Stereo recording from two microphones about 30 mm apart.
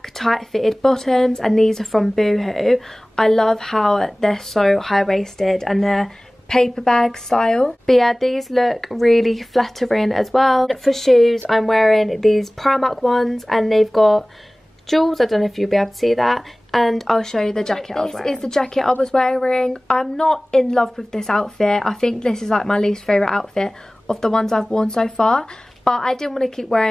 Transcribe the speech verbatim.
tight fitted bottoms, and these are from Boohoo. I love how they're so high-waisted and they're paper bag style. But yeah, these look really flattering as well. For shoes, I'm wearing these Primark ones, and they've got jewels. I don't know if you'll be able to see that. And I'll show you the jacket I was wearing. This is the jacket I was wearing. I'm not in love with this outfit. I think this is like my least favourite outfit of the ones I've worn so far. But I didn't want to keep wearing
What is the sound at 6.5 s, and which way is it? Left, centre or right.
A woman's voice, centre.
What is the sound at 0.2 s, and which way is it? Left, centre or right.
Speech, centre.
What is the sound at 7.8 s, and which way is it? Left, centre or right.
Speech, centre.